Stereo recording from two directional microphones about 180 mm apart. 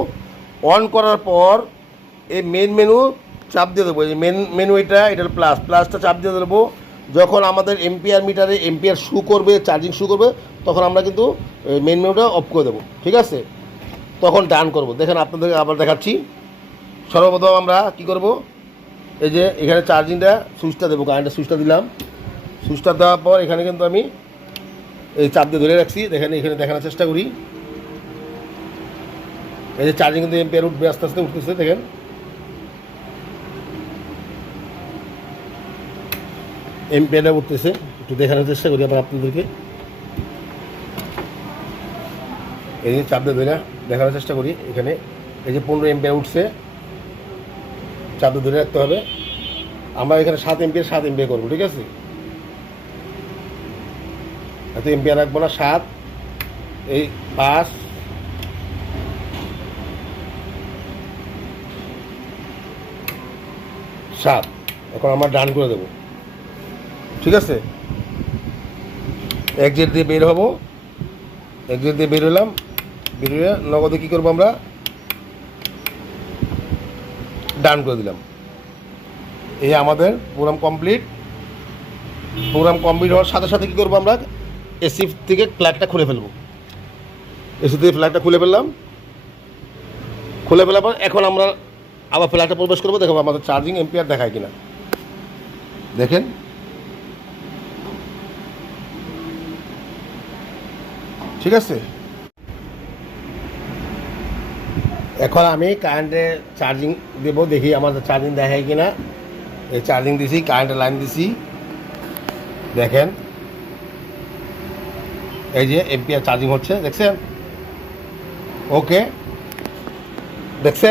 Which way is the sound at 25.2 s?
Centre (ahead or behind).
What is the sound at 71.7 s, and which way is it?
Speech, centre (ahead or behind).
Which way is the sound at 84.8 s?
Centre (ahead or behind).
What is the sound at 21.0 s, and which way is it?
Speech, 45° left (ahead or behind).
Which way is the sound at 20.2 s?
5° left (ahead or behind).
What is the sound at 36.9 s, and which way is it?
Speech, 30° left (ahead or behind).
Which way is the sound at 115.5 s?
Centre (ahead or behind).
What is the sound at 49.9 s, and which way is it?
Speech, 10° right (ahead or behind).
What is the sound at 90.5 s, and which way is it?
A man's voice, 5° left (ahead or behind).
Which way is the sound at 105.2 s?
35° left (ahead or behind).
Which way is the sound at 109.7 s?
20° left (ahead or behind).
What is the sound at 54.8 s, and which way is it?
Speech, 10° right (ahead or behind).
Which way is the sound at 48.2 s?
10° right (ahead or behind).